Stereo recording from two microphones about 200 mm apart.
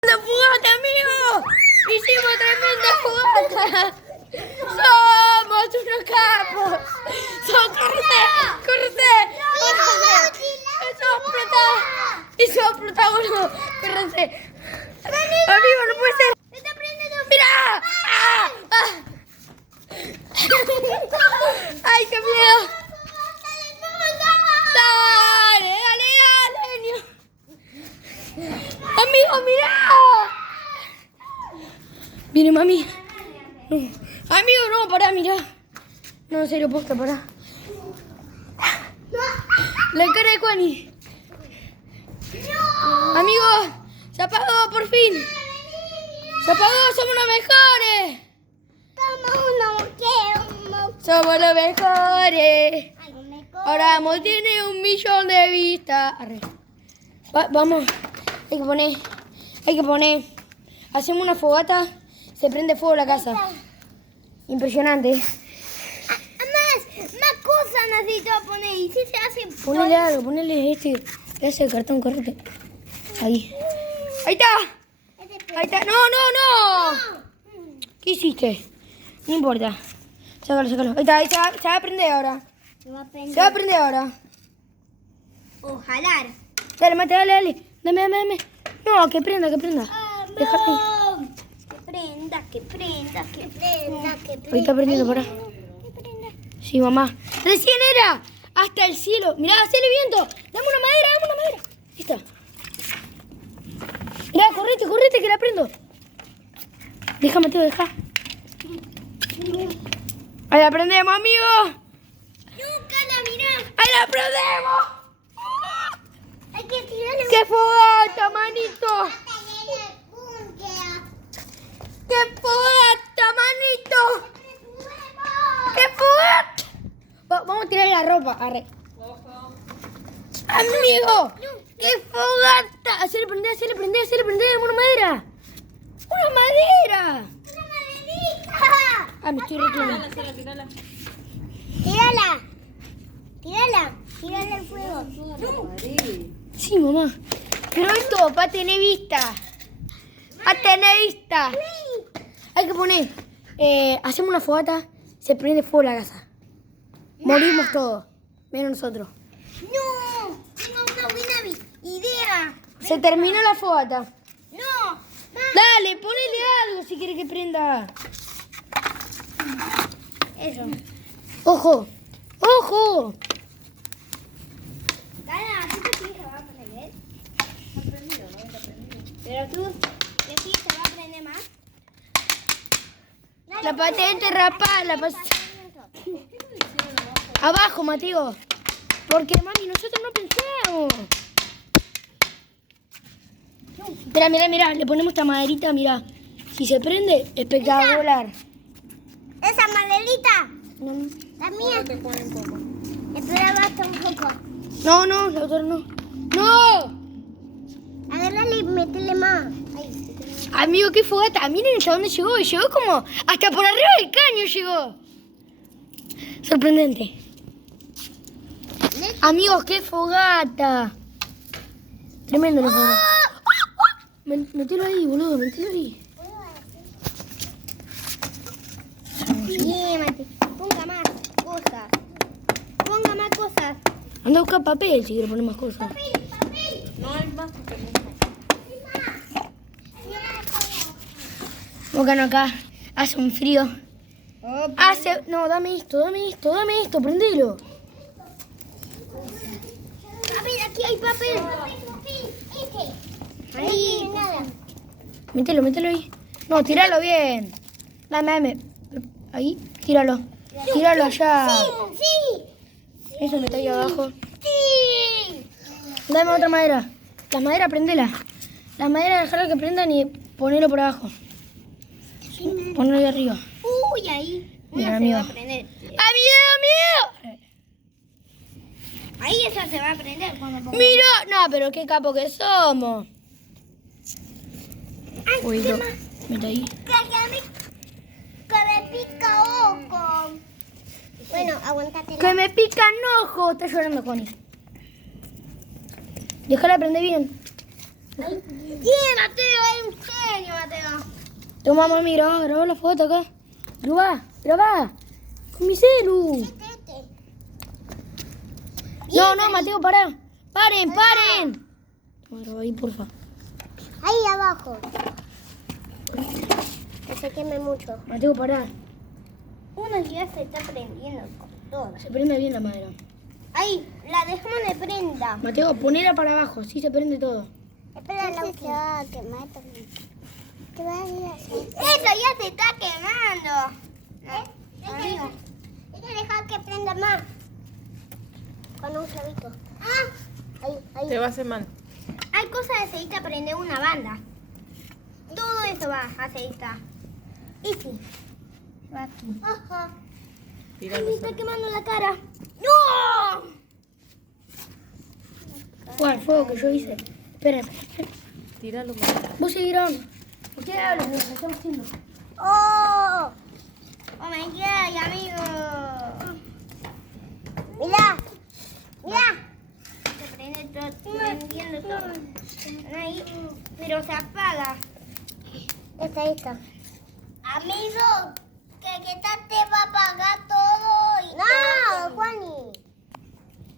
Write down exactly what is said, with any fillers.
¡Una fugata, amigo! ¡Hicimos tremenda jugada! ¡Somos unos capos! ¡Son correte! ¡Correte! ¡Correte! ¡Eso explota! ¡Eso explota, boludo! ¡Correte! ¡Amigo, no puede ser! ¡Me está prendiendo! ¡Mira! ¡Ah! ¡Ah! ¡Ay, qué miedo! ¡Dale, dale, dale! ¡Amigo, mira! Viene mami. No. Amigo, no, pará, mira. No, en serio, posta, pará. La cara de Juani. No. Amigo, se apagó por fin. Se apagó, somos los mejores. Somos los mejores. Ahora Amo tiene un millón de vistas. Va, vamos. Hay que poner. Hay que poner. Hacemos una fogata. Se prende fuego la casa. Impresionante. Más, más cosas necesito poner. Y si se hace. Ponele algo, ponele este pedazo de cartón, correcto. Ahí. Ahí está. Ahí está. No, no, no. ¿Qué hiciste? No importa. Sácalo, sácalo. Ahí está, ahí está. Se va a prender ahora. Se va a prender. Se va a prender ahora. Ojalá. Dale, mate, dale, dale. Dame, dame, dame. No, que prenda, que prenda. Ah, no. Déjate. Que prenda, que prenda, que prenda, que prenda. Ahí está prendiendo, pará. Que prenda. Sí, mamá. Recién era hasta el cielo. Mirá, hacele viento. Dame una madera, dame una madera. Ahí está. Mirá, correte, correte, que la prendo. Deja, Mateo, deja. Ahí la prendemos, amigo. Nunca la mirá. Ahí la prendemos. Hay que tirarle. ¡Qué fogata, manito! ¡Qué fogata, manito! ¡Qué fogata! Va, vamos a tirar la ropa, arre. Amigo, ¡qué fogata! Hacele prender, hacele prender, hacele prender. Una madera. ¡Una madera! ¡Una maderita! Ah, me estoy reclamando. Tírala, tírala. Tírala. Tírala. Tírala al fuego. No. Sí, mamá. Pero esto para tener vista. Para tener vista. Hay que poner. Eh, hacemos una fogata. Se prende fuego la casa. Morimos todos. Menos nosotros. No. Tengo una buena idea. Se terminó la fogata. No. Dale, ponele algo si quieres que prenda. Eso. Ojo. Ojo. Dale, ¿tú te piensas que va a prender? Está prendido, ¿no? Está prendido. Pero tú, ¿qué piensas que va a prender más? Dale, la patente rapa, la pas... Abajo, Mateo. Porque, mami, nosotros no pensamos. Mira, mira, mira, le ponemos esta maderita, mira. Si se prende, espectacular. ¿Esa, esa maderita? No, no. La mía. No te pone un poco. Espera, basta un poco. No, no, la otra no. ¡No! Agárrale y métele más. Ahí. Amigo, qué fogata. Miren hasta dónde llegó. Llegó como hasta por arriba del caño llegó. Sorprendente. Amigos, qué fogata. Tremendo la fogata. Metelo ahí, boludo, metelo ahí. Ponga más cosas. Ponga más cosas. Anda a buscar papel si quiere poner más cosas. Papel, papel. No hay más papel. Bocano acá. Hace un frío. Oh, Hace... No, dame esto, dame esto, dame esto, prendelo. A ver, aquí hay papel. Papel, papel. Este. Ahí. No tiene nada. Mételo, mételo ahí. No, tíralo bien. Dame, dame. Ahí, tíralo. Tíralo allá. Sí, sí. Eso que está ahí abajo. Sí. Dame otra madera. Las maderas, prendela. Las maderas, dejarla que prendan y ponelo por abajo. Ponelo ahí arriba. Uy, ahí. Mira, amigo. ¡Amigo, amigo! Ahí esa se va a prender cuando ponga. ¡Mira! No, pero qué capo que somos. Uy, no. Mete ahí. Que me pica ojo. Bueno, aguantate. Que me pican ojo. Está llorando Connie. Déjala prender bien. Bien, Mateo, hay un genio, Mateo. Toma, mami, grabá, grabá la foto acá. Grabá, grabá. Con mi celu. Este, este. No, no, Mateo, pará. Paren, paren. Toma, grabá ahí, porfa. Ahí abajo. Que se queme mucho. Mateo, pará. Una ya se está prendiendo con todo. Se prende bien la madera. Ahí, la dejamos de prenda. Mateo, ponela para abajo, así se prende todo. Espera, la se va a quemar también. ¿Qué vas a hacer? ¡Eso ya se está quemando! ¿Eh? Amigo. Hay que dejar que prenda más. Con un clavito. ¡Ah! Ahí, ahí. Te va a hacer mal. Hay cosas de aceite a prender una banda. Todo eso va a aceite. Y sí. Va aquí. Ajá. Ay, me está quemando la cara. ¡No! ¿Cuál fuego que yo hice? Espera, espera. Tíralo más. Vos seguís grabando. Ustedes hablan de lo que estamos haciendo. ¡Oh! ¡Oh, my God, amigo! ¡Mirá! ¡Mirá! Se prende todo, prendiendo todo. Ahí, pero se apaga. Esta, esta. Amigo, que, que te va a apagar todo y... ¡No, Juani!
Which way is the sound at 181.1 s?
35° right (ahead or behind).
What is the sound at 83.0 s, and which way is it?
Speech, 35° left (ahead or behind).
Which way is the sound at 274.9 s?
15° left (ahead or behind).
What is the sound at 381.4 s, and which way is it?
A child's voice, 5° left (ahead or behind).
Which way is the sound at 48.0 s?
20° left (ahead or behind).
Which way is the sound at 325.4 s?
60° left (ahead or behind).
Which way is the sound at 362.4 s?
10° right (ahead or behind).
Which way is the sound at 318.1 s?
65° left (ahead or behind).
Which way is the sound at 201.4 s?
50° right (ahead or behind).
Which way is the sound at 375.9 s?
10° right (ahead or behind).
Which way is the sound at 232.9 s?
35° right (ahead or behind).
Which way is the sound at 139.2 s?
25° left (ahead or behind).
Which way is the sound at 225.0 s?
20° right (ahead or behind).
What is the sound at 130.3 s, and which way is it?
A child's voice, 20° left (ahead or behind).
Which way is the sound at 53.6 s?
15° left (ahead or behind).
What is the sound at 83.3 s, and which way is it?
Speech, 15° left (ahead or behind).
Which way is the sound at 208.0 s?
55° right (ahead or behind).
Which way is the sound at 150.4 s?
15° left (ahead or behind).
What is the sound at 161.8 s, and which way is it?
A child's voice, 40° left (ahead or behind).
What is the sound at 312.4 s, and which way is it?
Speech, 25° left (ahead or behind).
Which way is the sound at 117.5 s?
15° left (ahead or behind).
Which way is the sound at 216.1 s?
5° left (ahead or behind).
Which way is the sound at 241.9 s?
5° right (ahead or behind).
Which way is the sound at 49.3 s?
45° right (ahead or behind).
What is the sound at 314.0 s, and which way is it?
A child's voice, 15° right (ahead or behind).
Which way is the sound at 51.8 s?
15° left (ahead or behind).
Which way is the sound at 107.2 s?
10° left (ahead or behind).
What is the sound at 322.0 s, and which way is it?
Speech, 60° left (ahead or behind).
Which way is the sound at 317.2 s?
5° right (ahead or behind).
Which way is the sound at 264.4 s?
30° left (ahead or behind).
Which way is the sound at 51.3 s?
20° left (ahead or behind).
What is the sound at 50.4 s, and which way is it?
Music, 45° right (ahead or behind).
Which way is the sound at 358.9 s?
50° left (ahead or behind).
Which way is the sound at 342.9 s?
15° right (ahead or behind).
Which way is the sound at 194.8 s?
30° left (ahead or behind).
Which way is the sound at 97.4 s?
15° left (ahead or behind).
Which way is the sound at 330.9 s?
30° left (ahead or behind).